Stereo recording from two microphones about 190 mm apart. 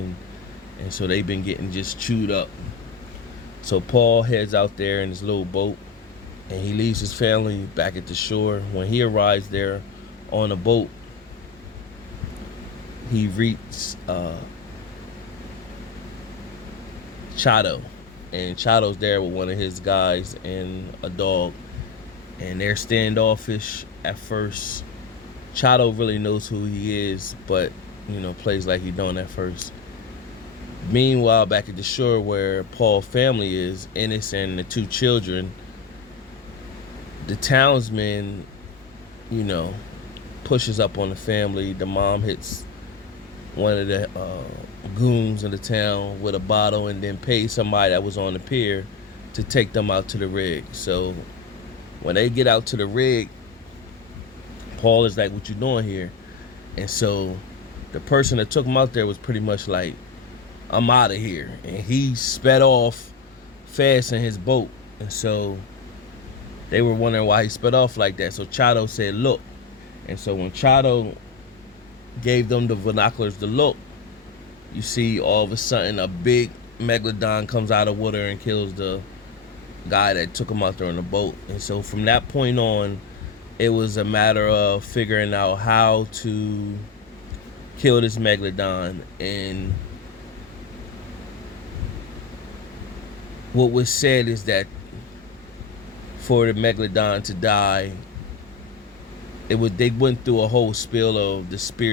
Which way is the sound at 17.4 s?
50° left (ahead or behind).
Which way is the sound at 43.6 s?
50° left (ahead or behind).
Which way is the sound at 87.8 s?
50° left (ahead or behind).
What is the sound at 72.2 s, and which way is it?
Speech, 50° left (ahead or behind).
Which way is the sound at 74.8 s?
50° left (ahead or behind).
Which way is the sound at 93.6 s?
50° left (ahead or behind).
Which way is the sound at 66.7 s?
50° left (ahead or behind).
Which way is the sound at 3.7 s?
50° left (ahead or behind).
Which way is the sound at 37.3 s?
50° left (ahead or behind).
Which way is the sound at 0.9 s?
50° left (ahead or behind).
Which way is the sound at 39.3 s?
50° left (ahead or behind).